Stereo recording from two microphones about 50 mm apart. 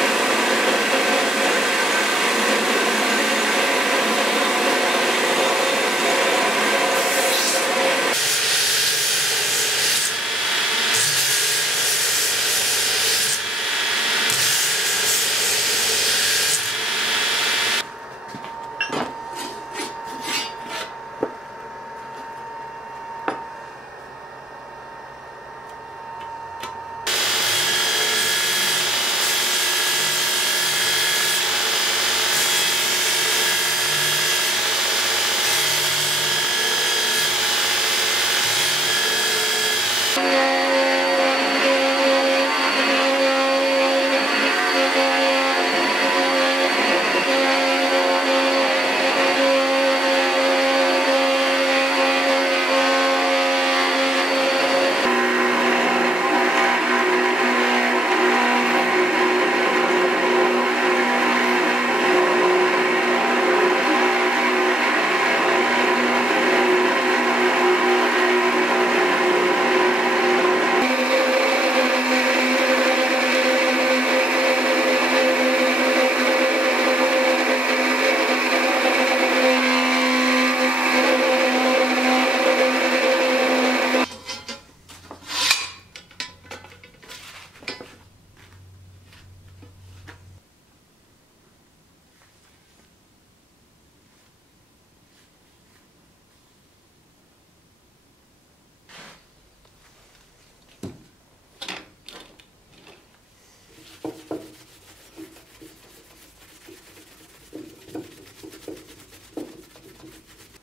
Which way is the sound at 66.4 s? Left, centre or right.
Centre.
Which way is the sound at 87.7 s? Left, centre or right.
Centre.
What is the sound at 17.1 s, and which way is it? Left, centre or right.
Ratchet, centre.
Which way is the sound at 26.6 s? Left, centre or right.
Centre.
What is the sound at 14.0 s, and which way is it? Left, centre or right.
Steam, centre.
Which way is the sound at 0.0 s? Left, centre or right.
Centre.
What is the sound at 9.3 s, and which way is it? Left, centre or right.
Steam, centre.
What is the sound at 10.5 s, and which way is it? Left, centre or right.
Rub, centre.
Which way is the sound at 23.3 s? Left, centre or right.
Centre.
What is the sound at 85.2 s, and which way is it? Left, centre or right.
Filing, centre.